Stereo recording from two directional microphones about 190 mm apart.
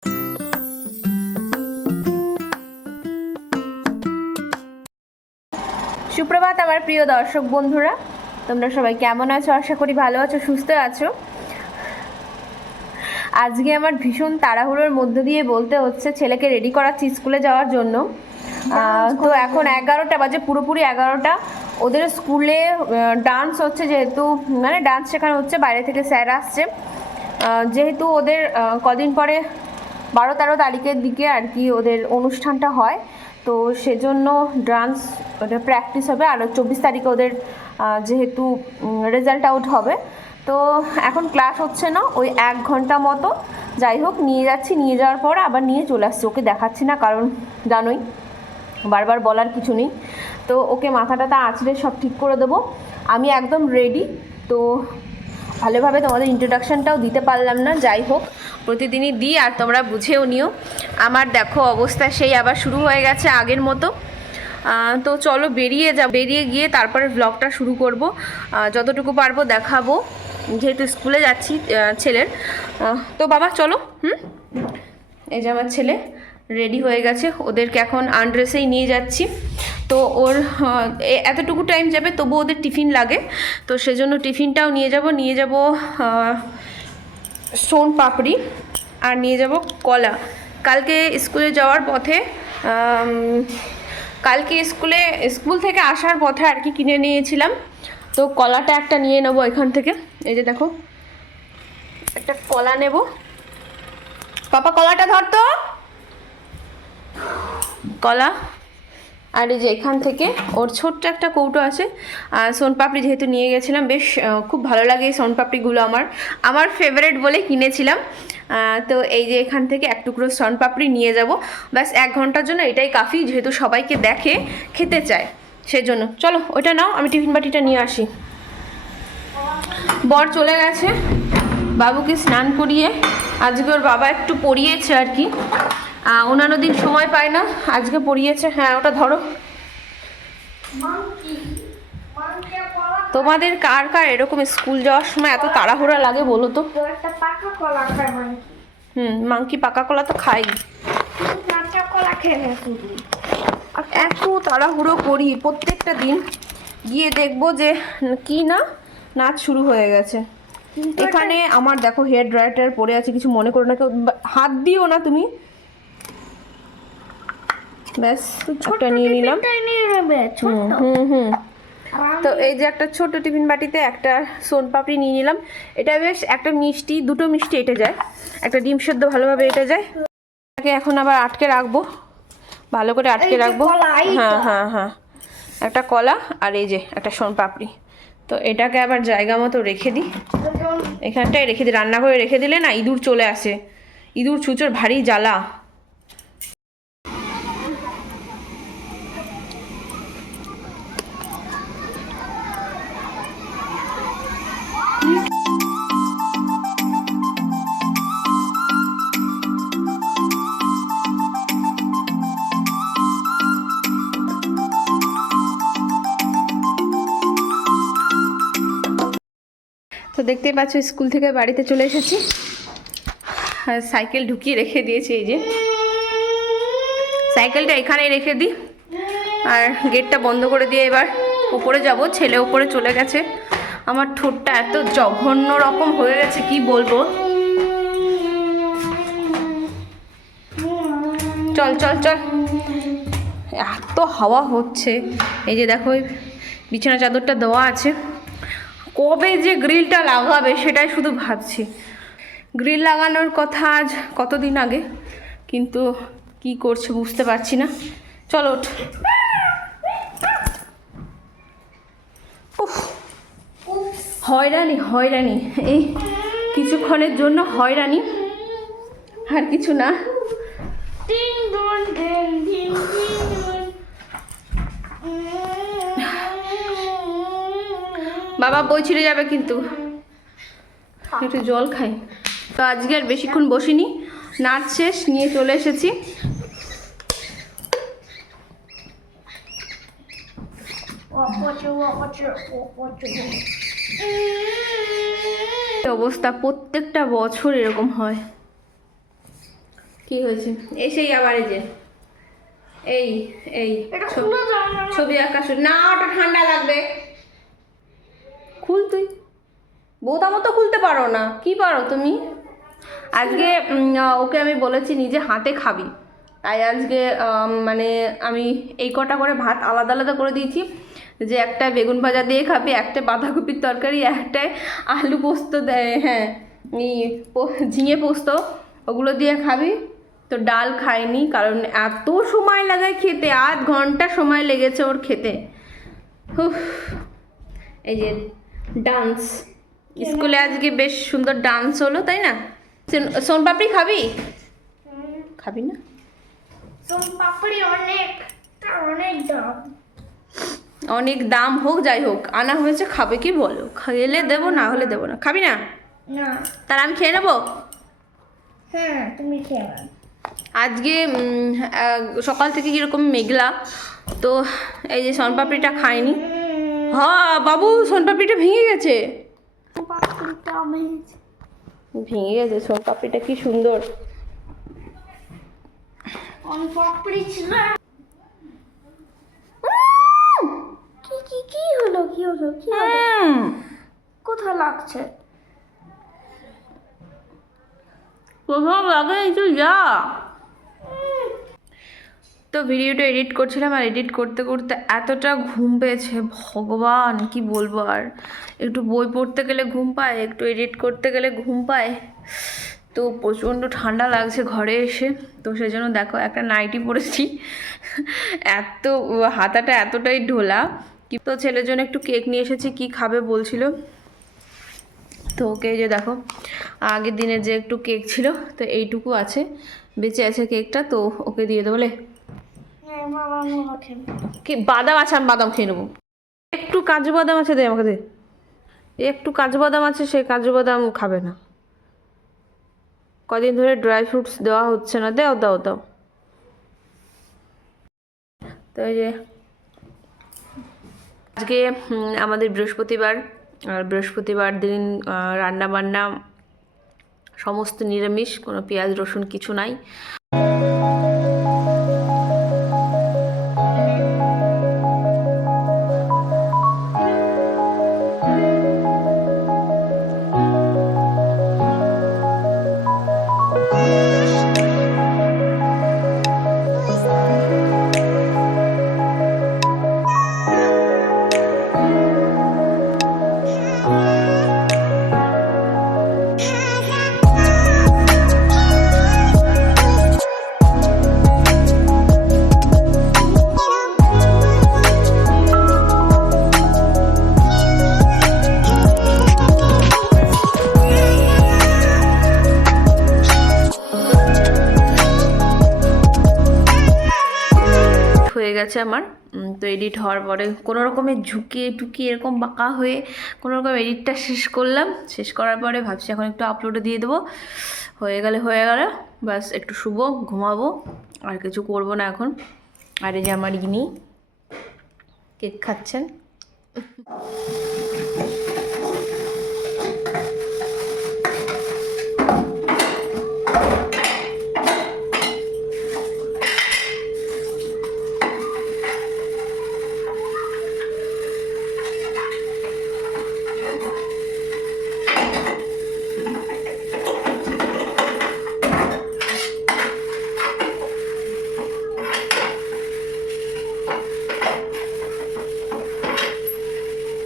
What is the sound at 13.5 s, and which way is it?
A woman's voice, 15° right (ahead or behind).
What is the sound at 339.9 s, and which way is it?
A woman's voice, 10° left (ahead or behind).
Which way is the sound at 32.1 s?
Centre (ahead or behind).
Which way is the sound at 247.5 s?
15° left (ahead or behind).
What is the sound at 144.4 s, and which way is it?
A woman's voice, 15° left (ahead or behind).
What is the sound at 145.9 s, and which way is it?
A woman's voice, 25° left (ahead or behind).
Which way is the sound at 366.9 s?
10° left (ahead or behind).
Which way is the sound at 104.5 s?
25° right (ahead or behind).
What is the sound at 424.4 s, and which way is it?
Speech, 5° right (ahead or behind).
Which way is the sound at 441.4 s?
Centre (ahead or behind).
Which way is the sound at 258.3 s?
10° left (ahead or behind).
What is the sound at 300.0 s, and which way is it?
A woman's voice, 20° left (ahead or behind).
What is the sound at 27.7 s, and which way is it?
A woman's voice, 10° right (ahead or behind).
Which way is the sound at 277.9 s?
Centre (ahead or behind).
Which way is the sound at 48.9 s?
5° right (ahead or behind).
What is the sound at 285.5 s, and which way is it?
A woman's voice, centre (ahead or behind).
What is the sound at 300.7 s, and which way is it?
A woman's voice, 45° left (ahead or behind).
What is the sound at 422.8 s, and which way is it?
Child singing, 30° left (ahead or behind).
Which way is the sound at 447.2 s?
Centre (ahead or behind).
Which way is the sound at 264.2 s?
20° left (ahead or behind).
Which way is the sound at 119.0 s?
10° right (ahead or behind).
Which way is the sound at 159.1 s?
40° left (ahead or behind).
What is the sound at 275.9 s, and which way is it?
Music, 5° left (ahead or behind).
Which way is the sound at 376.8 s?
35° right (ahead or behind).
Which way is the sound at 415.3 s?
Centre (ahead or behind).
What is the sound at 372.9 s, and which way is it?
Speech, 35° right (ahead or behind).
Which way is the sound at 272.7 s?
20° left (ahead or behind).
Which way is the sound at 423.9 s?
40° left (ahead or behind).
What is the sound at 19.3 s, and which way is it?
A woman's voice, 10° right (ahead or behind).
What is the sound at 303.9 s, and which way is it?
A woman's voice, 10° right (ahead or behind).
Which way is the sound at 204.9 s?
5° left (ahead or behind).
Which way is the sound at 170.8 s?
20° left (ahead or behind).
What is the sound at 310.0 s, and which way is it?
Speech, 15° right (ahead or behind).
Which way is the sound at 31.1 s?
15° right (ahead or behind).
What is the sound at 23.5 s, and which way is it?
A woman's voice, 5° left (ahead or behind).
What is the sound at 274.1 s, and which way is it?
Dog, 50° right (ahead or behind).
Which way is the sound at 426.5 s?
Centre (ahead or behind).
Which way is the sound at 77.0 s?
10° left (ahead or behind).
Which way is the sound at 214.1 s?
Centre (ahead or behind).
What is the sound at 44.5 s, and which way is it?
A woman's voice, 5° right (ahead or behind).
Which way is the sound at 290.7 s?
60° right (ahead or behind).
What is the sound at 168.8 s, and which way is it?
A woman's voice, 15° left (ahead or behind).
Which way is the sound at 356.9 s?
10° left (ahead or behind).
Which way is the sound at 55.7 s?
15° right (ahead or behind).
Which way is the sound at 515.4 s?
15° right (ahead or behind).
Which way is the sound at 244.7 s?
20° left (ahead or behind).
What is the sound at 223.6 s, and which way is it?
A woman's voice, 5° left (ahead or behind).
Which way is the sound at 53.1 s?
20° right (ahead or behind).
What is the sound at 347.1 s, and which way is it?
Speech, 55° right (ahead or behind).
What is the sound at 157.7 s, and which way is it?
Speech, centre (ahead or behind).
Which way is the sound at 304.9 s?
55° left (ahead or behind).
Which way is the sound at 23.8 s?
5° right (ahead or behind).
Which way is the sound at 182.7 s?
5° left (ahead or behind).